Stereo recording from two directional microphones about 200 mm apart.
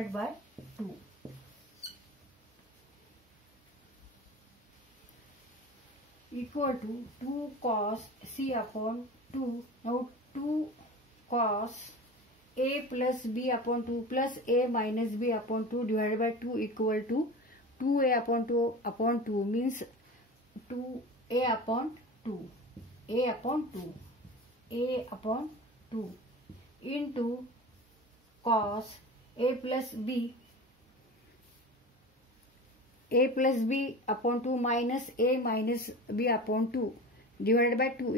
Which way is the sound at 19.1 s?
45° left (ahead or behind).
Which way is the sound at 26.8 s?
25° left (ahead or behind).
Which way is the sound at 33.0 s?
45° left (ahead or behind).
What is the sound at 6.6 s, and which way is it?
Speech, 35° left (ahead or behind).